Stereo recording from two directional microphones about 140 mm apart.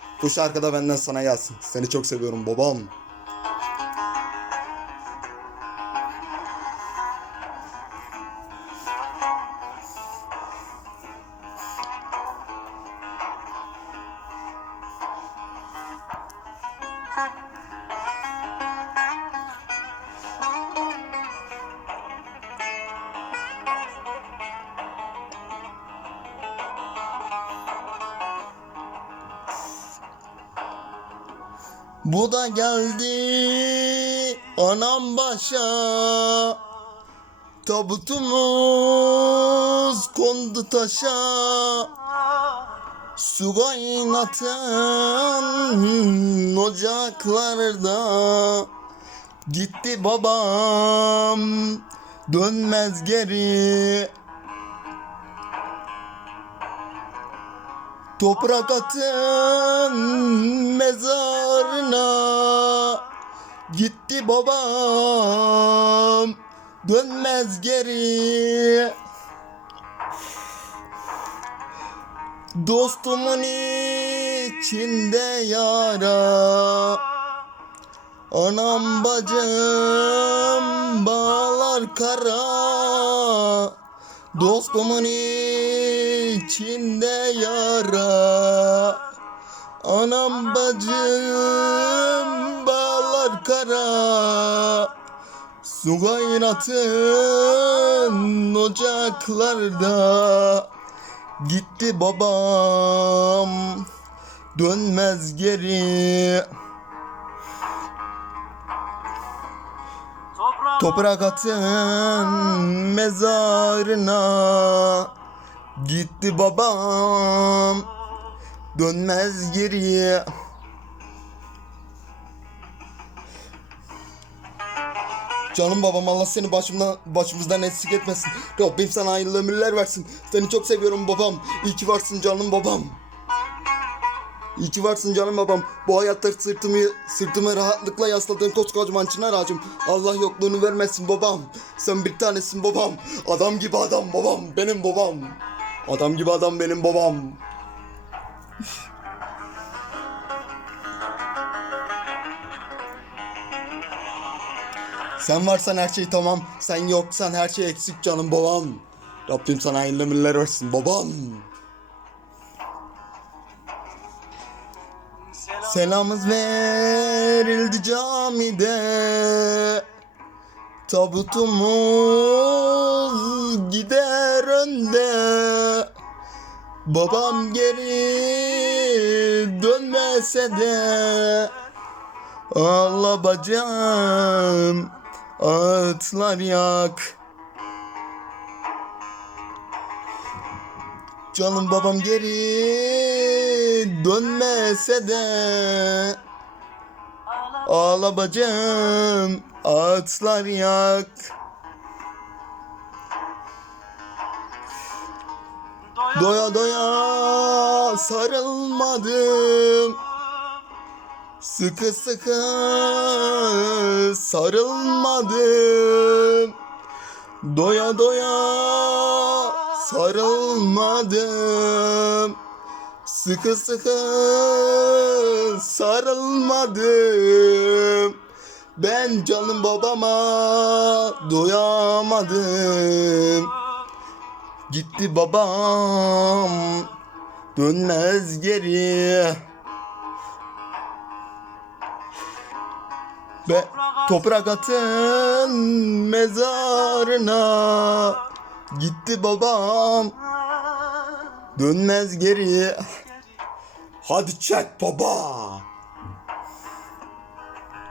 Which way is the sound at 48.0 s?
25° right (ahead or behind).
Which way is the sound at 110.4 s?
Centre (ahead or behind).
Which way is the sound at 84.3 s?
30° right (ahead or behind).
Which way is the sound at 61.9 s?
30° right (ahead or behind).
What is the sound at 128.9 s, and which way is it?
Speech, 15° right (ahead or behind).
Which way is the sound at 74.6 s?
20° right (ahead or behind).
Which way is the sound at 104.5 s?
20° right (ahead or behind).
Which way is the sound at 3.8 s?
25° left (ahead or behind).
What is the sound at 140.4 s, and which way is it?
Speech, 30° right (ahead or behind).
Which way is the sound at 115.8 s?
15° right (ahead or behind).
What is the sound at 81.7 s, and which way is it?
Music, 30° right (ahead or behind).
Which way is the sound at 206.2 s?
25° right (ahead or behind).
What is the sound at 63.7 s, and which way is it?
Speech, 25° right (ahead or behind).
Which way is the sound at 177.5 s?
35° right (ahead or behind).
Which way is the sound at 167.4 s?
20° right (ahead or behind).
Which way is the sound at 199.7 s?
15° right (ahead or behind).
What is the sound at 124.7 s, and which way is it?
Music, 15° left (ahead or behind).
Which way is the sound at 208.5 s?
35° right (ahead or behind).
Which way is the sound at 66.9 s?
25° right (ahead or behind).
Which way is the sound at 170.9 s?
25° right (ahead or behind).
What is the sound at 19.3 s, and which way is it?
Music, 30° left (ahead or behind).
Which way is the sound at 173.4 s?
35° right (ahead or behind).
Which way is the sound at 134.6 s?
25° right (ahead or behind).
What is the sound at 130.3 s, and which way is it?
Speech, 40° right (ahead or behind).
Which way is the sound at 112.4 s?
25° right (ahead or behind).